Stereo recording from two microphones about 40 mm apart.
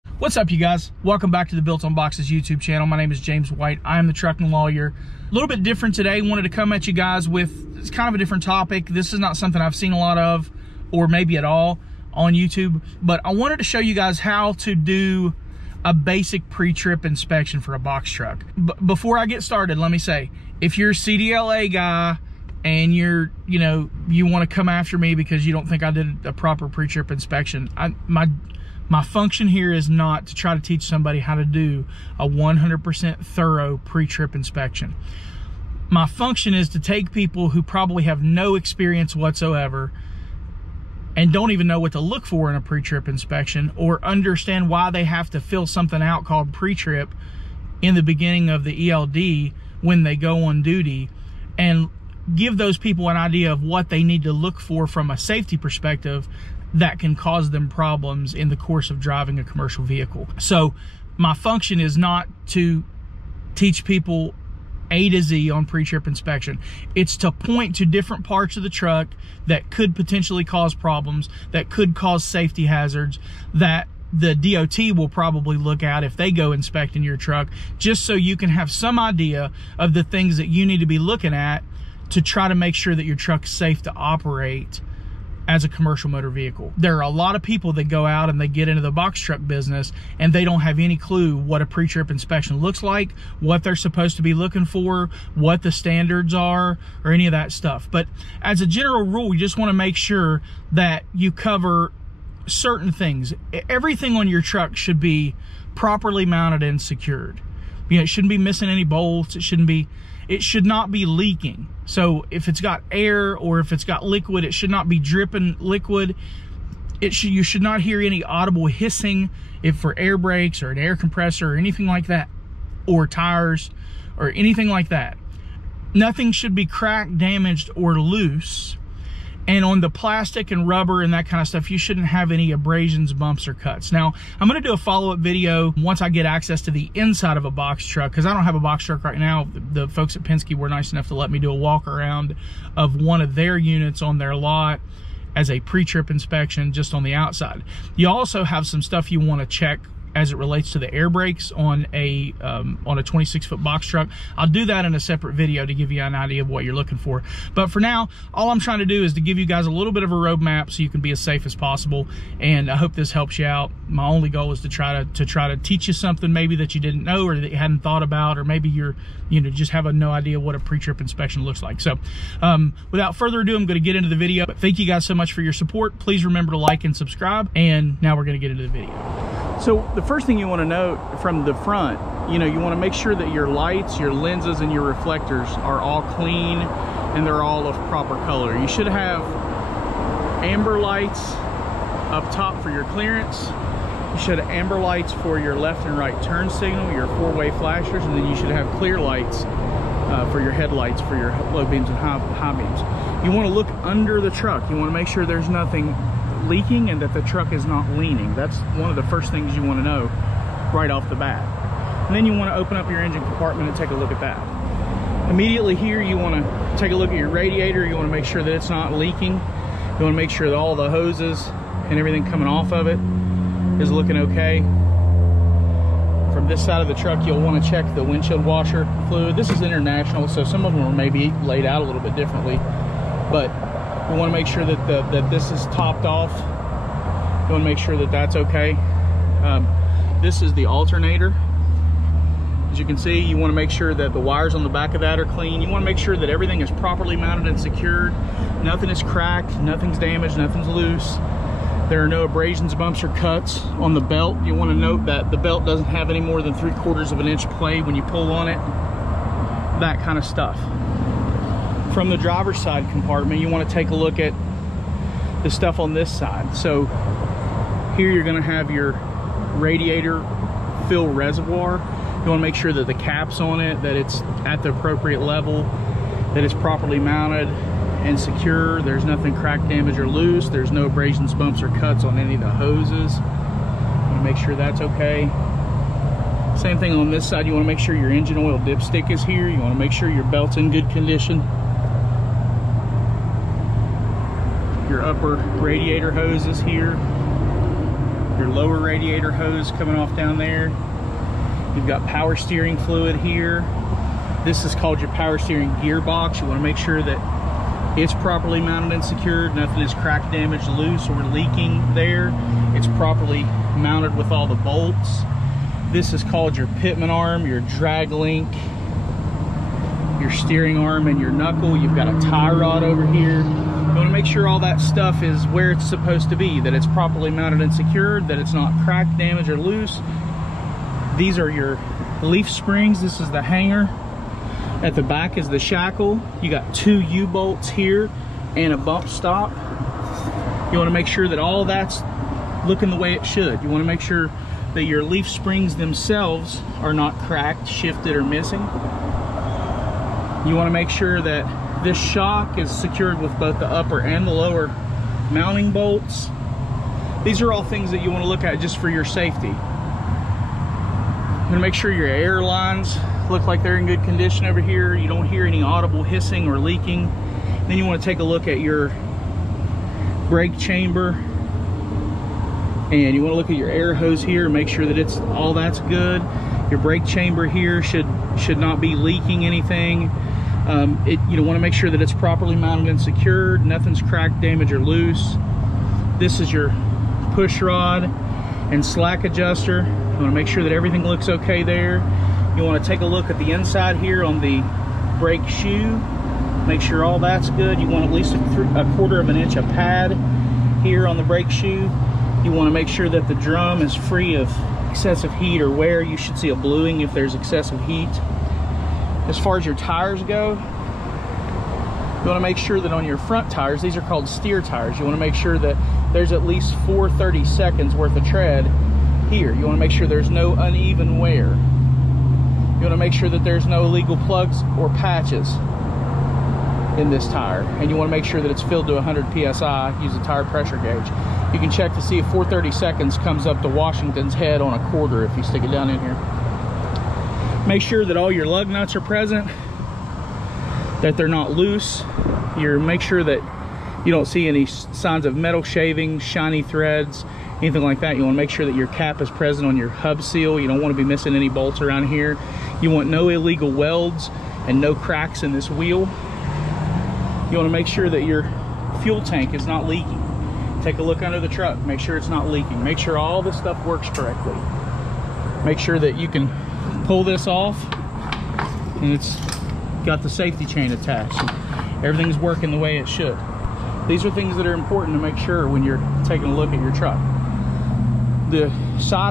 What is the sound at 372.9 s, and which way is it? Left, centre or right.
Speech, centre.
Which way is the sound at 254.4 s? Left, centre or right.
Right.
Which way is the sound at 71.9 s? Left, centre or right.
Centre.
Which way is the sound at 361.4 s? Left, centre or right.
Centre.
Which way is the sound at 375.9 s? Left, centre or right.
Centre.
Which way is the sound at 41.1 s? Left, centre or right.
Centre.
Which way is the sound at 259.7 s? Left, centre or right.
Centre.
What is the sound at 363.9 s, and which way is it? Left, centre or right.
Speech, centre.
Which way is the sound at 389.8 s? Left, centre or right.
Centre.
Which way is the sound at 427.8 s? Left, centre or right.
Centre.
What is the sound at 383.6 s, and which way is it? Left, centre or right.
Speech, centre.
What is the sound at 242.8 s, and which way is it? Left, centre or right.
Speech, centre.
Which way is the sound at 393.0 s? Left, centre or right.
Right.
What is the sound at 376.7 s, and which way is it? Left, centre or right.
Speech, centre.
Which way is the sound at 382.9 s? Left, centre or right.
Centre.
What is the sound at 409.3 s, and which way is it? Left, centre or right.
Speech, centre.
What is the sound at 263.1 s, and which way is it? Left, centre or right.
Speech, centre.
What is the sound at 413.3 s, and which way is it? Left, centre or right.
Speech, centre.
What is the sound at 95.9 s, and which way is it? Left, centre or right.
Speech, centre.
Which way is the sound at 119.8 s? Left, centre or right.
Right.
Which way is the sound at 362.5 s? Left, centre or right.
Centre.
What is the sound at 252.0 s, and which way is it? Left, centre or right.
Speech, centre.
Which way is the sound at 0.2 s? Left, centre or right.
Centre.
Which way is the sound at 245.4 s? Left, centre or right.
Centre.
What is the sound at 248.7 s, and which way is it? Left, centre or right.
Speech, centre.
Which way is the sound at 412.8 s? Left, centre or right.
Centre.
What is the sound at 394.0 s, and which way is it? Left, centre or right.
Speech, right.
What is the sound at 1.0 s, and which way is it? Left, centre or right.
Speech, centre.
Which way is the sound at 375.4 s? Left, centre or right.
Centre.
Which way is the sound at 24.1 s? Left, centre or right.
Centre.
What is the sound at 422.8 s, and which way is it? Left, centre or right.
Speech, left.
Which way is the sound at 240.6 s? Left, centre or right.
Centre.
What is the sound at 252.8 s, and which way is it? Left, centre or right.
Speech, centre.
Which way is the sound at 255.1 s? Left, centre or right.
Centre.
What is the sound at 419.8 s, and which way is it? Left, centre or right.
Speech, left.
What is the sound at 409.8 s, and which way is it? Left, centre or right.
Speech, centre.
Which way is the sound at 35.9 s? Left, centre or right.
Centre.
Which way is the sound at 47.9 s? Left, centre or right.
Centre.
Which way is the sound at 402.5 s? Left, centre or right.
Centre.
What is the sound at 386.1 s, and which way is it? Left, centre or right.
Speech, centre.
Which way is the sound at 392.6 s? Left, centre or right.
Right.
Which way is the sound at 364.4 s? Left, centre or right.
Centre.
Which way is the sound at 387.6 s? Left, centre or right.
Centre.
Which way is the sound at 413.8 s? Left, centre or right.
Left.